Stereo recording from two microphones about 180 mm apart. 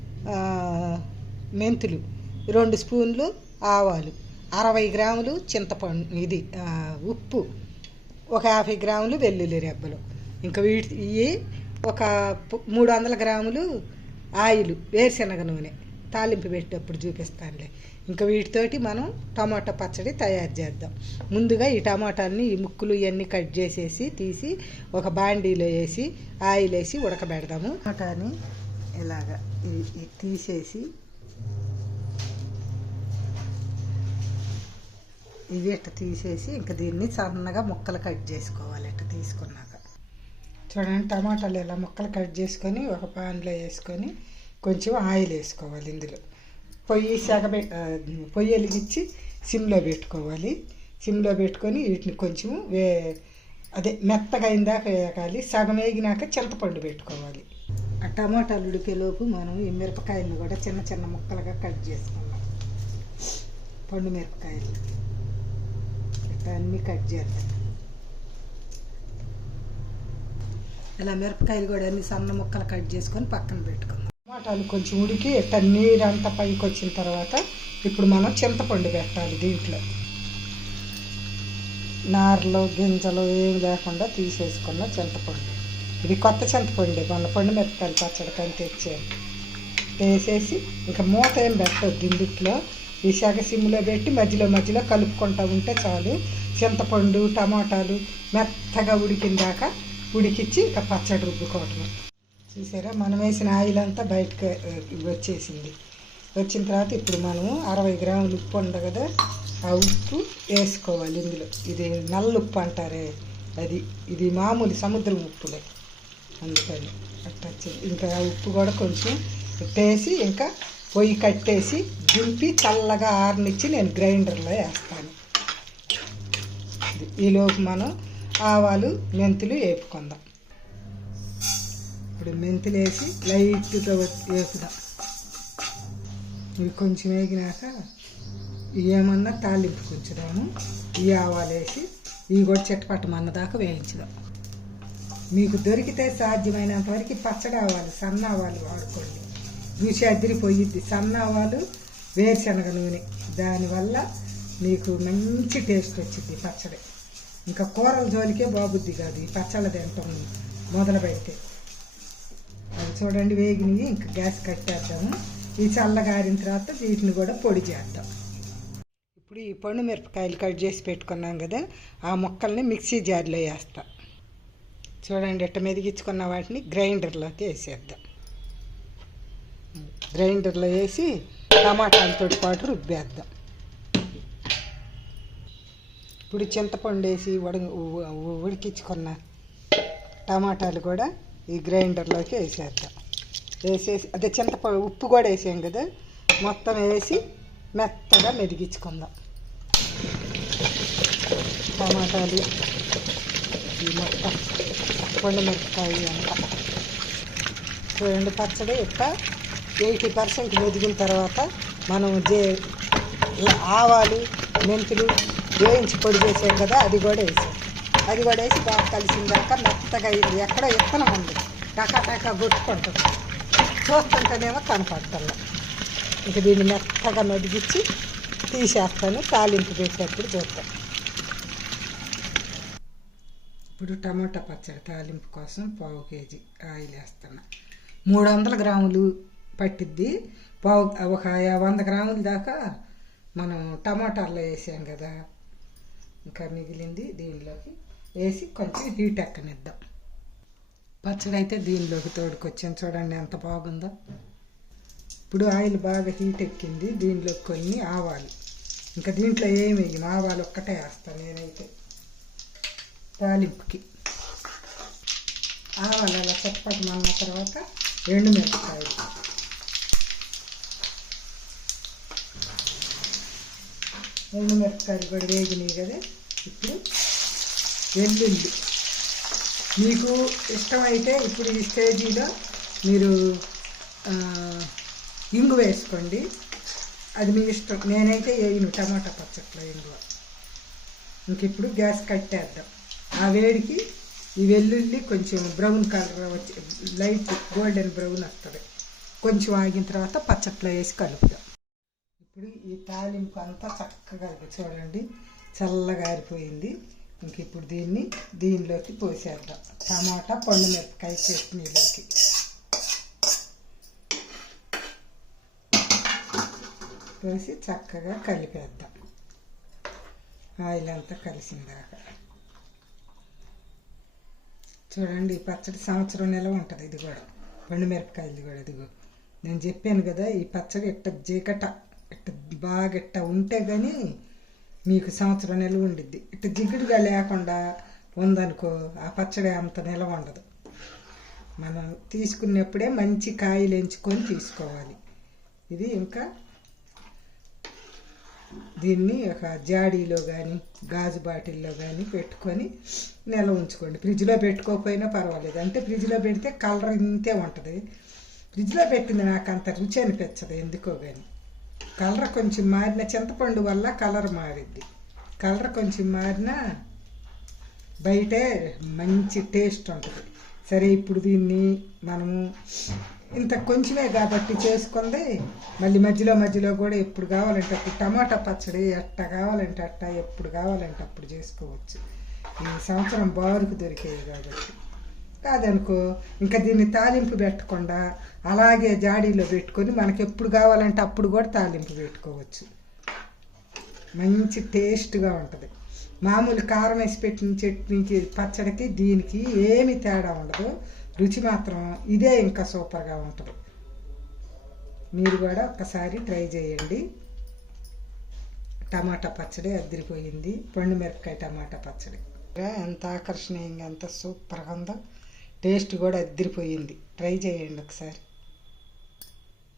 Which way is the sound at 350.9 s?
65° left (ahead or behind).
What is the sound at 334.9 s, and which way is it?
Speech, 60° left (ahead or behind).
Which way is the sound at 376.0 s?
60° left (ahead or behind).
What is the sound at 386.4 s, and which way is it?
Speech, 60° left (ahead or behind).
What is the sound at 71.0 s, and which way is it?
Speech, 55° left (ahead or behind).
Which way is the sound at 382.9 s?
45° left (ahead or behind).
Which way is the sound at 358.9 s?
65° left (ahead or behind).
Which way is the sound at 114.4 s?
5° left (ahead or behind).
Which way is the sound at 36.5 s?
20° left (ahead or behind).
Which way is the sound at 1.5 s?
Centre (ahead or behind).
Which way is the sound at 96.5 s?
5° left (ahead or behind).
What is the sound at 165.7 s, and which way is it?
A woman's voice, 55° left (ahead or behind).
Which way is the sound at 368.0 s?
70° left (ahead or behind).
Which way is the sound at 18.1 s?
Centre (ahead or behind).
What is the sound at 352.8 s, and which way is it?
Speech, 65° left (ahead or behind).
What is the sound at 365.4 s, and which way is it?
Speech, 65° left (ahead or behind).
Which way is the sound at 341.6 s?
65° left (ahead or behind).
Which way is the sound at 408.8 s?
70° left (ahead or behind).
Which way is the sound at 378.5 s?
75° left (ahead or behind).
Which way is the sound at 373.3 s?
55° left (ahead or behind).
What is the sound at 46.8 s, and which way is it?
A woman's voice, 15° left (ahead or behind).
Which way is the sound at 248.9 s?
60° left (ahead or behind).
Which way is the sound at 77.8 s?
Centre (ahead or behind).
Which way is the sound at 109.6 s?
15° left (ahead or behind).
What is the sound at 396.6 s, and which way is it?
Speech, 65° left (ahead or behind).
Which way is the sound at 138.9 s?
65° left (ahead or behind).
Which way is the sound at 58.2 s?
55° left (ahead or behind).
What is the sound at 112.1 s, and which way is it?
Speech, 5° left (ahead or behind).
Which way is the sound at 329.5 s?
60° left (ahead or behind).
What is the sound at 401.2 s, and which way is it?
Speech, 60° left (ahead or behind).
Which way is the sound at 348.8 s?
65° left (ahead or behind).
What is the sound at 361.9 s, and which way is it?
Speech, 65° left (ahead or behind).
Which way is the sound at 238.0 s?
80° left.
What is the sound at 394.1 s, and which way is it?
Speech, 65° left (ahead or behind).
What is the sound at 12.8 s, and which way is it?
A woman's voice, 10° right (ahead or behind).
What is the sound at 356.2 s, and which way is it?
Speech, 65° left (ahead or behind).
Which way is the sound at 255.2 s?
70° left (ahead or behind).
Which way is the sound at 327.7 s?
55° left (ahead or behind).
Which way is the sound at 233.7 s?
75° left (ahead or behind).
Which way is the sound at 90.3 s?
5° left (ahead or behind).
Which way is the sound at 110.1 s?
5° left (ahead or behind).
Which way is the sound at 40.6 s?
Centre (ahead or behind).